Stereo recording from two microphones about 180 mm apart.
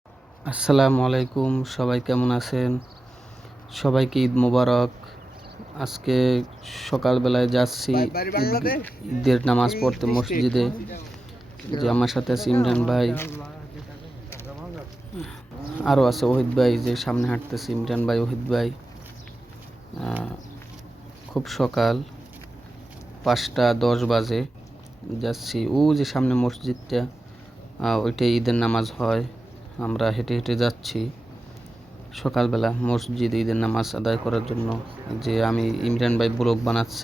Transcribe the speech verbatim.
আসসালামু আলাইকুম, সবাই কেমন আছেন? সবাইকে ঈদ মোবারক। আজকে সকালবেলায় যাচ্ছি ঈদের নামাজ পড়তে মসজিদে। যে আমার সাথে আছে ইমরান ভাই, আরও আছে ওহিদ ভাই, যে সামনে হাঁটতেছে ইমরান ভাই, ওহিদ ভাই। খুব সকাল, পাঁচটা দশ বাজে যাচ্ছি। ও যে সামনে মসজিদটা, ওইটাই ঈদের নামাজ হয়। আমরা হেঁটে হেঁটে যাচ্ছি সকালবেলা মসজিদে ঈদের নামাজ আদায় করার জন্য। যে আমি ইমরান ভাই ব্লগ বানাচ্ছি।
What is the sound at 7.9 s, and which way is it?
Speech, 55° left (ahead or behind).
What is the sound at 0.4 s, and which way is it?
Speech, 5° right (ahead or behind).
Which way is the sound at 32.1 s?
Centre (ahead or behind).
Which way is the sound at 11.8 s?
Centre (ahead or behind).